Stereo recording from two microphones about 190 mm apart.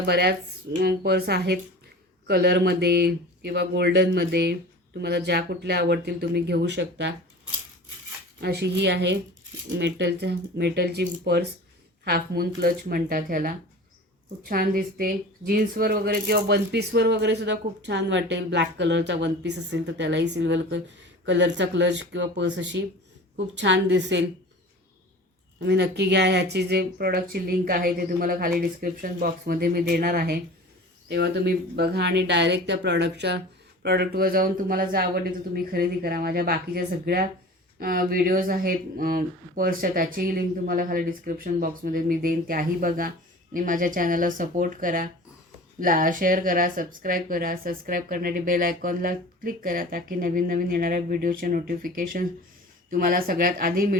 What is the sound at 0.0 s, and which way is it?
Speech, 60° right (ahead or behind).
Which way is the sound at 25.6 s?
65° right (ahead or behind).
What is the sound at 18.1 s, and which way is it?
Speech, 70° right (ahead or behind).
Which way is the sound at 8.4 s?
60° right (ahead or behind).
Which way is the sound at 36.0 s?
55° right (ahead or behind).